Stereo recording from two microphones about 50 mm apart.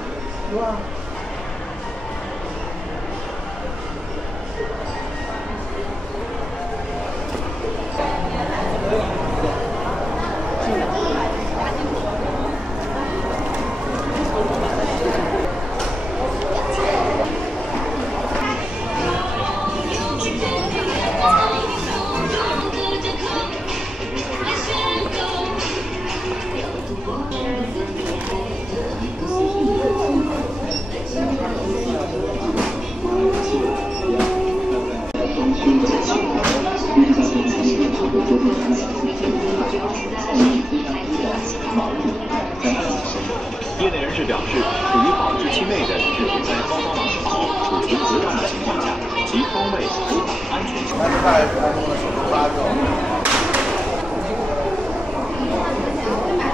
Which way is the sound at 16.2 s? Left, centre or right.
Centre.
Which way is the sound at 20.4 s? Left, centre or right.
Centre.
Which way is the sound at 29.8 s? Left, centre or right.
Centre.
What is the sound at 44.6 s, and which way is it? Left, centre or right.
Speech, centre.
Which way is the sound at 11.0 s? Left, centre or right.
Centre.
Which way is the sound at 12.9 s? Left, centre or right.
Centre.